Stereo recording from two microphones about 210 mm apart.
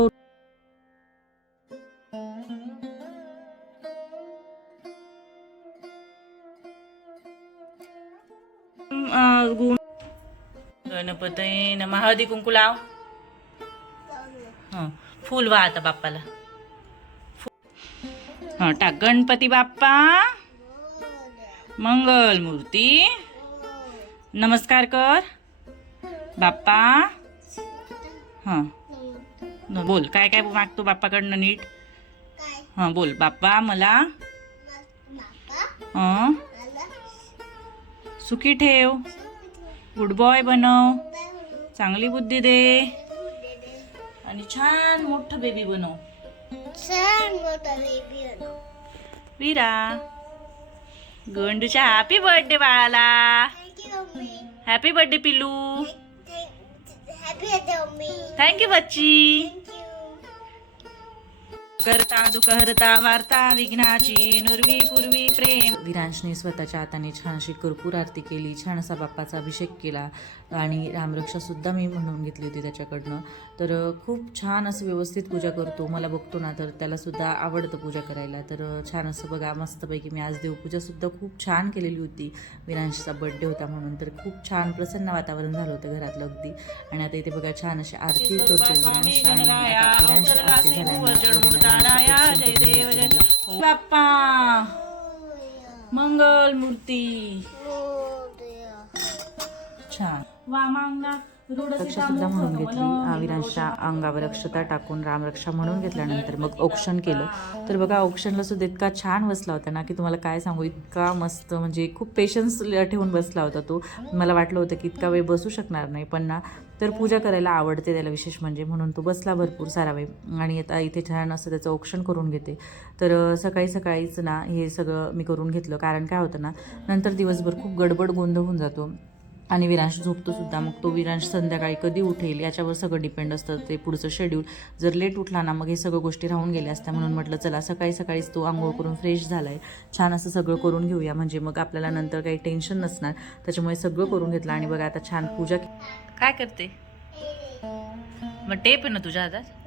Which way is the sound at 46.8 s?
25° left (ahead or behind).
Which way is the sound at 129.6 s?
15° right (ahead or behind).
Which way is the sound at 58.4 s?
5° left (ahead or behind).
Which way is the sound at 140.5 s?
75° right (ahead or behind).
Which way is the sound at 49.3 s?
5° left (ahead or behind).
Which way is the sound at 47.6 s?
55° left (ahead or behind).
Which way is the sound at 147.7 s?
Centre (ahead or behind).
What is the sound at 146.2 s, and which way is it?
Speech, 5° left (ahead or behind).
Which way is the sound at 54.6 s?
10° left (ahead or behind).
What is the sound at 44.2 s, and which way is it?
Music, 25° right (ahead or behind).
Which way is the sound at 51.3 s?
5° left (ahead or behind).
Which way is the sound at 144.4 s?
Centre (ahead or behind).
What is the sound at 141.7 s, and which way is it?
Speech, centre (ahead or behind).